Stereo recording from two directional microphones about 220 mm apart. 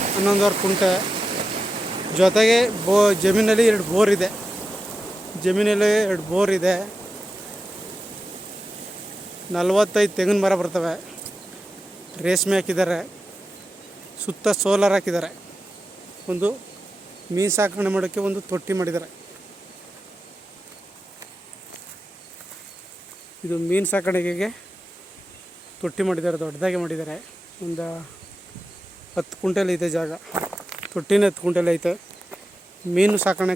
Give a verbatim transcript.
ಹನ್ನೊಂದುವರೆ ಕುಂಟೆ. ಜೊತೆಗೆ ಬೋ ಜಮೀನಲ್ಲಿ ಎರಡು ಬೋರ್ ಇದೆ ಜಮೀನಲ್ಲಿ ಎರಡು ಬೋರ್ ಇದೆ ನಲ್ವತ್ತೈದು ತೆಂಗಿನ ಮರ ಬರ್ತವೆ. ರೇಷ್ಮೆ ಹಾಕಿದ್ದಾರೆ, ಸುತ್ತ ಸೋಲಾರ್ ಹಾಕಿದ್ದಾರೆ. ಒಂದು ಮೀನು ಸಾಕಣೆ ಮಾಡೋಕ್ಕೆ ಒಂದು ತೊಟ್ಟಿ ಮಾಡಿದ್ದಾರೆ. ಇದು ಮೀನು ಸಾಕಾಣಿಕೆಗೆ ತೊಟ್ಟಿ ಮಾಡಿದ್ದಾರೆ, ದೊಡ್ಡದಾಗಿ ಮಾಡಿದ್ದಾರೆ. ಒಂದು ಹತ್ತು ಕುಂಟೆಲ್ ಐತೆ ಜಾಗ, ತೊಟ್ಟಿನ ಹತ್ತು ಕುಂಟೆಲ್ ಐತೆ. ಮೀನು ಸಾಕಣೆ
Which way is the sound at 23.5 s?
5° left (ahead or behind).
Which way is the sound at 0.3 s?
Centre (ahead or behind).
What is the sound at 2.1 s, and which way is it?
Speech, centre (ahead or behind).